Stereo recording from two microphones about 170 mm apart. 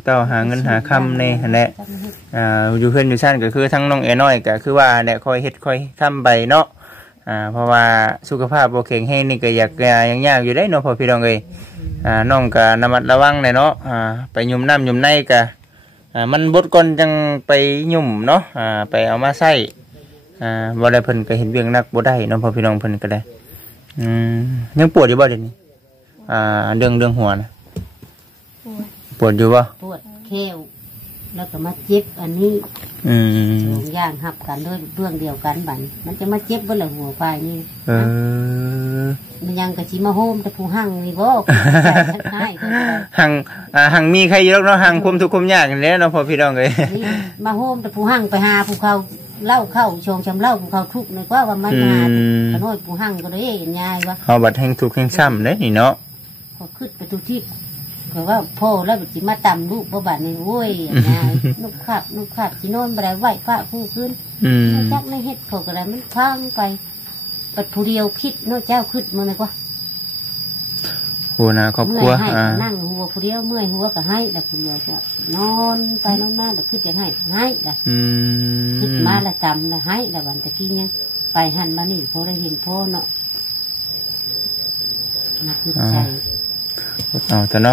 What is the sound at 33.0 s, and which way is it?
Speech, 15° left (ahead or behind).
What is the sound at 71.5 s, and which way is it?
Music, centre (ahead or behind).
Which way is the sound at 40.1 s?
10° right (ahead or behind).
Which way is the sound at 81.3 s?
25° right (ahead or behind).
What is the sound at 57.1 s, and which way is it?
Speech, 20° right (ahead or behind).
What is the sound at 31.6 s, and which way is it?
Speech, 25° right (ahead or behind).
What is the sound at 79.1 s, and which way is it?
Speech, 25° right (ahead or behind).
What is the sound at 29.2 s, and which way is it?
Speech, 20° right (ahead or behind).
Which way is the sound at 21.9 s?
15° right (ahead or behind).